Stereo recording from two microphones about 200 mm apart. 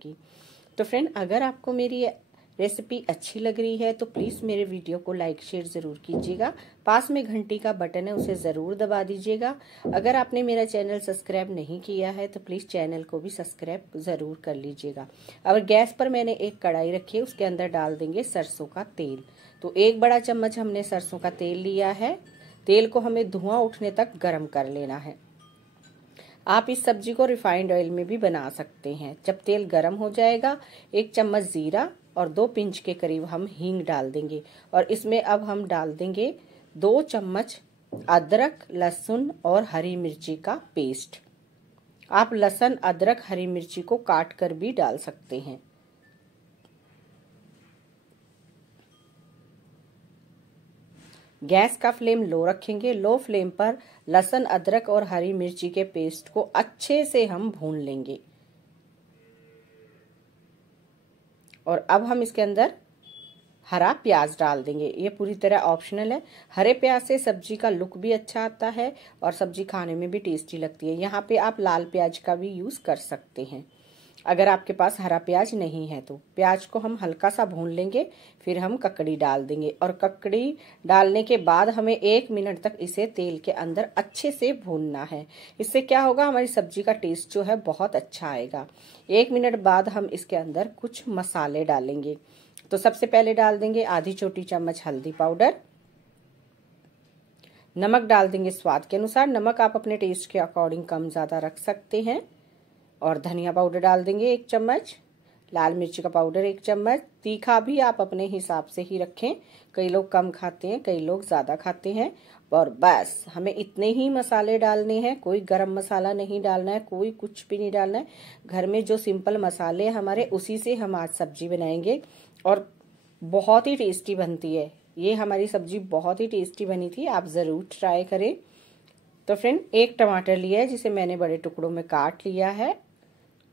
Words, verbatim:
की। तो फ्रेंड, अगर आपको मेरी रेसिपी अच्छी लग रही है तो प्लीज़ मेरे वीडियो को लाइक शेयर ज़रूर कीजिएगा। पास में घंटी का बटन है, उसे ज़रूर दबा दीजिएगा। अगर आपने मेरा चैनल सब्सक्राइब नहीं किया है तो प्लीज़ चैनल को भी सब्सक्राइब ज़रूर कर लीजिएगा। अब गैस पर मैंने एक कढ़ाई रखी है, उसके अंदर डाल देंगे सरसों का तेल। तो एक बड़ा चम्मच हमने सरसों का तेल लिया है। तेल को हमें धुआं उठने तक गर्म कर लेना है। आप इस सब्जी को रिफाइंड ऑयल में भी बना सकते हैं। जब तेल गर्म हो जाएगा, एक चम्मच जीरा और दो पिंच के करीब हम हींग डाल देंगे और इसमें अब हम डाल देंगे दो चम्मच अदरक, लहसुन और हरी मिर्ची का पेस्ट। आप लहसुन, अदरक, हरी मिर्ची को काट कर भी डाल सकते हैं। गैस का फ्लेम लो रखेंगे। लो फ्लेम पर लहसुन, अदरक और हरी मिर्ची के पेस्ट को अच्छे से हम भून लेंगे। और अब हम इसके अंदर हरा प्याज डाल देंगे। ये पूरी तरह ऑप्शनल है। हरे प्याज से सब्जी का लुक भी अच्छा आता है और सब्जी खाने में भी टेस्टी लगती है। यहाँ पे आप लाल प्याज का भी यूज कर सकते हैं अगर आपके पास हरा प्याज नहीं है तो। प्याज को हम हल्का सा भून लेंगे, फिर हम ककड़ी डाल देंगे और ककड़ी डालने के बाद हमें एक मिनट तक इसे तेल के अंदर अच्छे से भूनना है। इससे क्या होगा, हमारी सब्जी का टेस्ट जो है बहुत अच्छा आएगा। एक मिनट बाद हम इसके अंदर कुछ मसाले डालेंगे। तो सबसे पहले डाल देंगे आधी छोटी चम्मच हल्दी पाउडर। नमक डाल देंगे स्वाद के अनुसार। नमक आप अपने टेस्ट के अकॉर्डिंग कम ज्यादा रख सकते हैं। और धनिया पाउडर डाल देंगे एक चम्मच। लाल मिर्च का पाउडर एक चम्मच। तीखा भी आप अपने हिसाब से ही रखें, कई लोग कम खाते हैं, कई लोग ज्यादा खाते हैं। और बस हमें इतने ही मसाले डालने हैं, कोई गरम मसाला नहीं डालना है, कोई कुछ भी नहीं डालना है। घर में जो सिंपल मसाले हमारे, उसी से हम आज सब्जी बनाएंगे और बहुत ही टेस्टी बनती है। ये हमारी सब्जी बहुत ही टेस्टी बनी थी, आप जरूर ट्राई करें। तो फ्रेंड, एक टमाटर लिया है जिसे मैंने बड़े टुकड़ों में काट लिया है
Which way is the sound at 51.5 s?
Centre (ahead or behind).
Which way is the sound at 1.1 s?
Centre (ahead or behind).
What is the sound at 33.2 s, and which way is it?
Speech, centre (ahead or behind).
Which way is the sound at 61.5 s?
Centre (ahead or behind).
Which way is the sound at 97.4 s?
Centre (ahead or behind).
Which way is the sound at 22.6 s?
Centre (ahead or behind).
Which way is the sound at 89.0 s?
Centre (ahead or behind).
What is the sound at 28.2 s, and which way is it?
Speech, centre (ahead or behind).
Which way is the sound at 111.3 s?
5° left (ahead or behind).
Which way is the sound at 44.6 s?
Centre (ahead or behind).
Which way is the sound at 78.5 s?
Centre (ahead or behind).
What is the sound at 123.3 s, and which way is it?
Speech, 5° left (ahead or behind).